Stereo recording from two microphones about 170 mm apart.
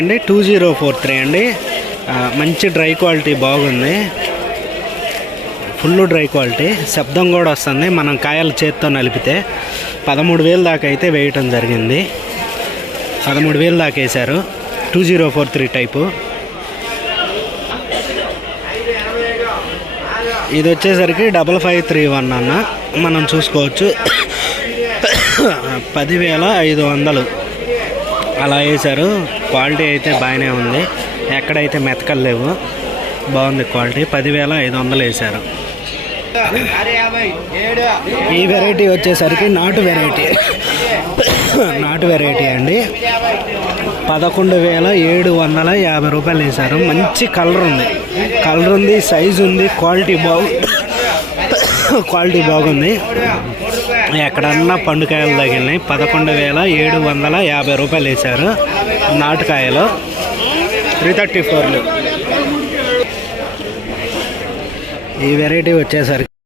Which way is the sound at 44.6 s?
25° left (ahead or behind).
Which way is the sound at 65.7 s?
30° left (ahead or behind).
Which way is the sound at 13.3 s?
Centre (ahead or behind).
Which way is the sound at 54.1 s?
5° left (ahead or behind).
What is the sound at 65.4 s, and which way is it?
Speech, 15° left (ahead or behind).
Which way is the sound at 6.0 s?
5° left (ahead or behind).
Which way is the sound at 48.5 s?
15° left (ahead or behind).